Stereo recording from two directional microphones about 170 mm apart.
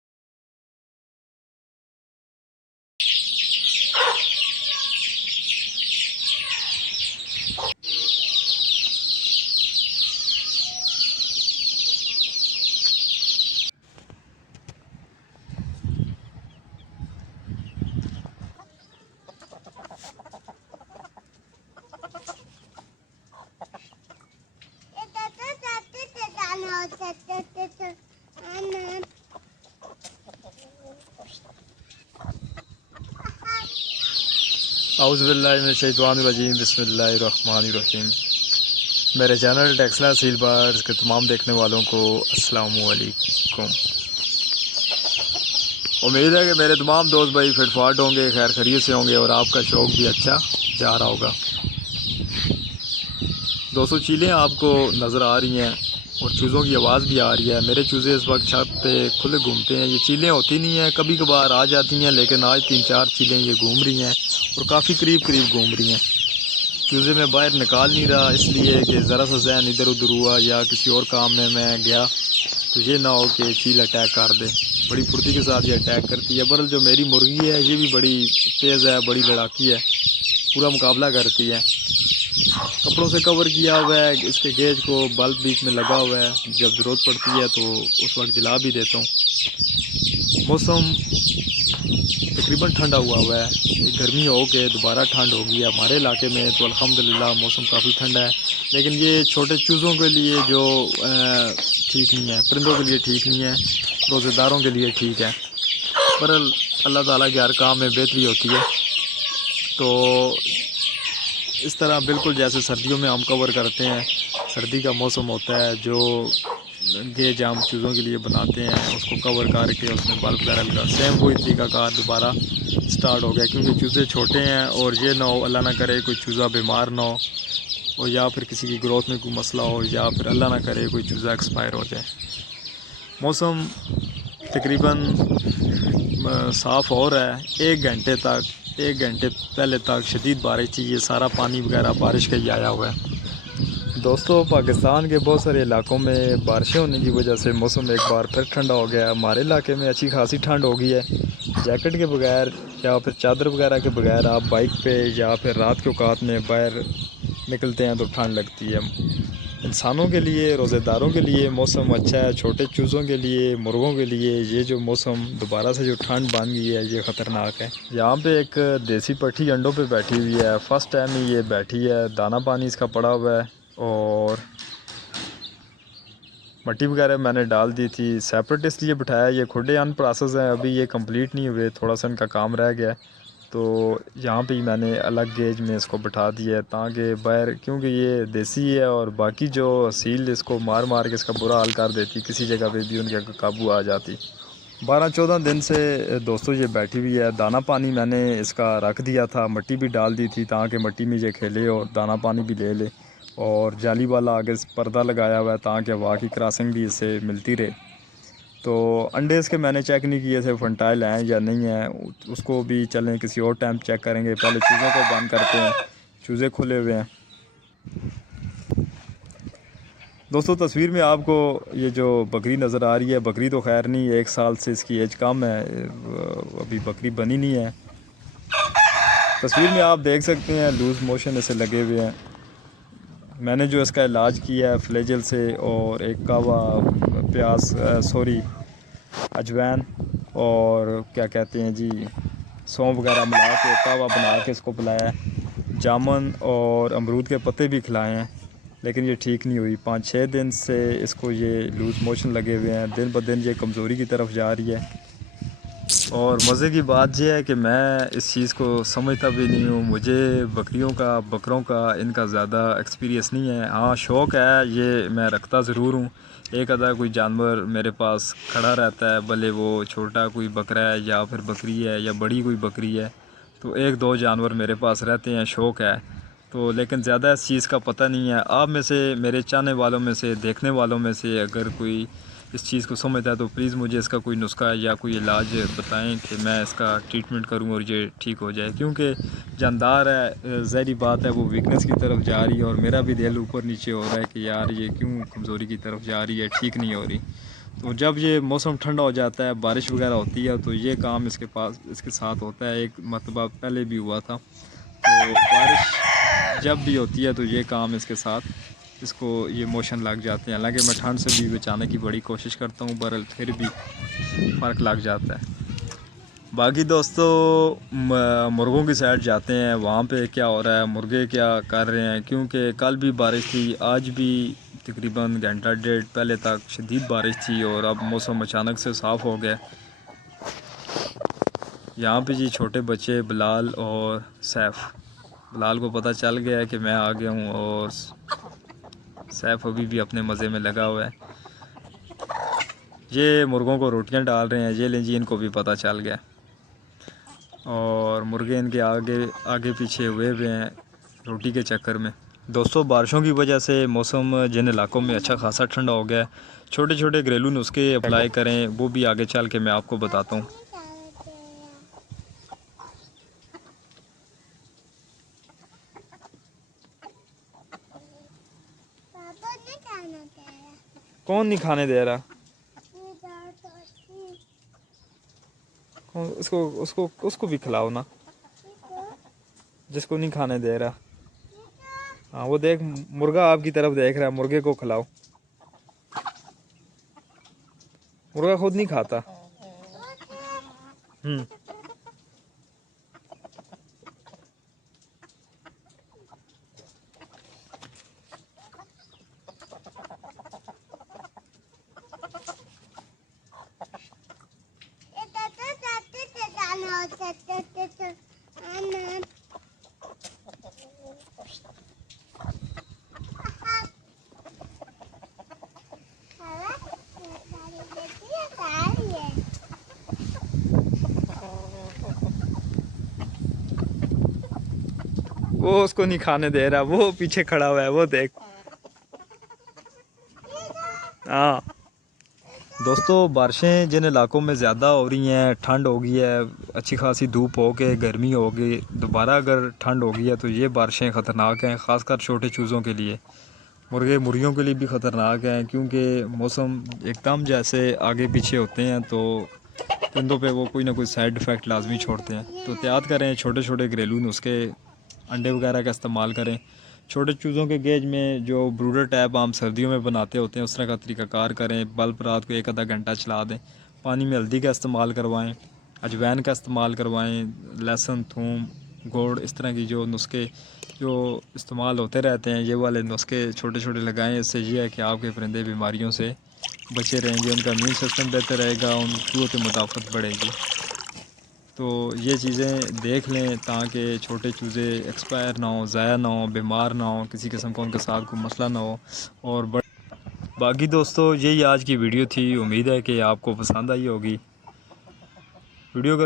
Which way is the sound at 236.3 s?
40° left (ahead or behind).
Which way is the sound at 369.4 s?
15° right (ahead or behind).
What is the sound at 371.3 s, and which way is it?
Speech, 5° right (ahead or behind).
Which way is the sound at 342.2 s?
10° left (ahead or behind).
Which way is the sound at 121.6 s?
30° left (ahead or behind).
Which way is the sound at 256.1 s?
30° left (ahead or behind).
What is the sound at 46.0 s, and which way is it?
Speech, 35° left (ahead or behind).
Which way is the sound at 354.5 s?
50° left (ahead or behind).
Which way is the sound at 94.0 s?
30° left (ahead or behind).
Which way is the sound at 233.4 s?
30° left (ahead or behind).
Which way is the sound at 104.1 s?
40° left (ahead or behind).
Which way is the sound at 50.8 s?
45° left (ahead or behind).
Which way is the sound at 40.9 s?
60° left (ahead or behind).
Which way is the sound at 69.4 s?
45° left (ahead or behind).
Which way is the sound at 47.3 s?
25° left (ahead or behind).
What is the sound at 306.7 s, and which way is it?
Speech, 30° left (ahead or behind).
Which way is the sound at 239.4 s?
35° left (ahead or behind).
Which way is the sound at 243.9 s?
45° left (ahead or behind).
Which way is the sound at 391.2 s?
25° right (ahead or behind).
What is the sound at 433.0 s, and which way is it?
A man's voice, 55° left (ahead or behind).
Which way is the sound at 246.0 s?
25° left (ahead or behind).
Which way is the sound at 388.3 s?
10° right (ahead or behind).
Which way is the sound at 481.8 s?
25° left (ahead or behind).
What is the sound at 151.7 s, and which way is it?
Speech, 35° left (ahead or behind).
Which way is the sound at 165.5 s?
45° left (ahead or behind).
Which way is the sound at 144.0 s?
55° left (ahead or behind).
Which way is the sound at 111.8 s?
25° left (ahead or behind).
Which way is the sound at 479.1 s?
5° right (ahead or behind).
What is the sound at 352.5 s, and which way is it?
Speech, 50° left (ahead or behind).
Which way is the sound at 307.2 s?
25° left (ahead or behind).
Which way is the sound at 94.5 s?
35° left (ahead or behind).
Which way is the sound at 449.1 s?
40° left (ahead or behind).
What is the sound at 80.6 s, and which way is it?
Speech, 40° left (ahead or behind).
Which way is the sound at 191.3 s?
35° left (ahead or behind).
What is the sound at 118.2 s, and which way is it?
Speech, 35° left (ahead or behind).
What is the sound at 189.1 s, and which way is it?
Speech, 30° left (ahead or behind).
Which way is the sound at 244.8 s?
40° left (ahead or behind).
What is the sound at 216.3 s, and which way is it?
Speech, 30° left (ahead or behind).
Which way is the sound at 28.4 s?
40° right (ahead or behind).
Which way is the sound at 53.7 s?
35° left (ahead or behind).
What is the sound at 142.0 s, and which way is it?
Speech, 40° left (ahead or behind).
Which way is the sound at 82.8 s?
30° left (ahead or behind).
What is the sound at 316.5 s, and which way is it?
Speech, 25° left (ahead or behind).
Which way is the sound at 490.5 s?
45° left (ahead or behind).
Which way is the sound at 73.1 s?
40° left (ahead or behind).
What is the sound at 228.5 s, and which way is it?
Chicken, 40° right (ahead or behind).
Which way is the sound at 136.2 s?
25° left (ahead or behind).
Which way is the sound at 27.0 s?
40° right (ahead or behind).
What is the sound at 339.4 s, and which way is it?
Speech, 25° left (ahead or behind).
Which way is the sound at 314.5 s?
30° left (ahead or behind).